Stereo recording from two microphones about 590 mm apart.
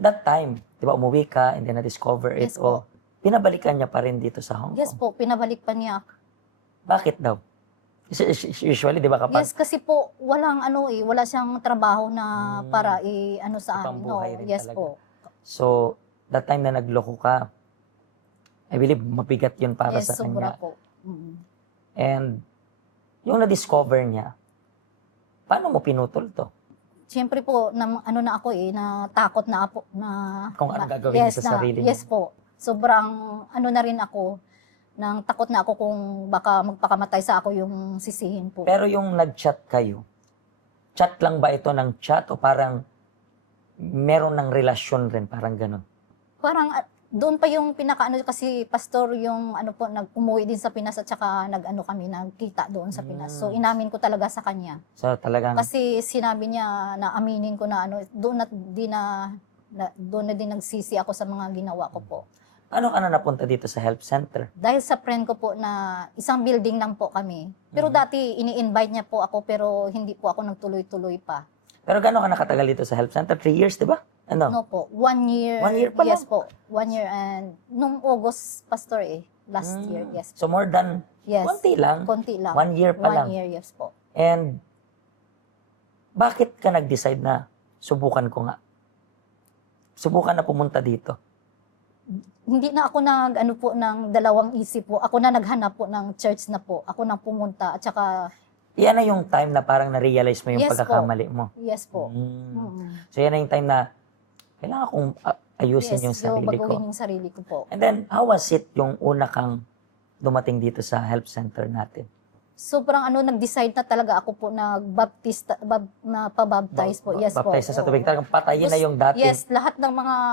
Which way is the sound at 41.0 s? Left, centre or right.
Right.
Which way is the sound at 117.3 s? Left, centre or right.
Right.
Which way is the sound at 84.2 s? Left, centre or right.
Right.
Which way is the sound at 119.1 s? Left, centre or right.
Left.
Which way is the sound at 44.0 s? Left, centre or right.
Right.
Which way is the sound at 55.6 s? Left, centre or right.
Left.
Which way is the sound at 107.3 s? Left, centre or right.
Right.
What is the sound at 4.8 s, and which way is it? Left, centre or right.
A woman's voice, left.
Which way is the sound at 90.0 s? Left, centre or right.
Right.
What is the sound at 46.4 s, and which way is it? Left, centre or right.
A woman's voice, left.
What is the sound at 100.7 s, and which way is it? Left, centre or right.
Speech, right.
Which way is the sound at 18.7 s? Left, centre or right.
Right.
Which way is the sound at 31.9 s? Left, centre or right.
Left.